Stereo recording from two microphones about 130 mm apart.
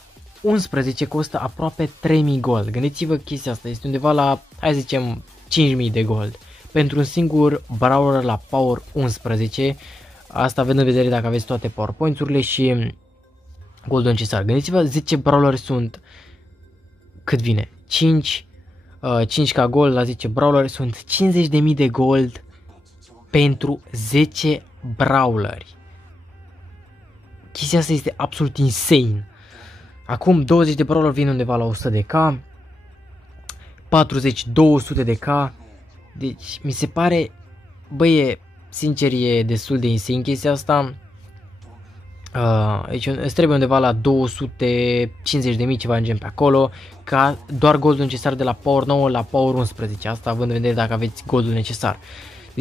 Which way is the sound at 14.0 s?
5° right (ahead or behind).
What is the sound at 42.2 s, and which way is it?
Speech, centre (ahead or behind).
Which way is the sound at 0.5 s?
5° right (ahead or behind).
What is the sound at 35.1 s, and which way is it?
Speech, 15° right (ahead or behind).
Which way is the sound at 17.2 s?
Centre (ahead or behind).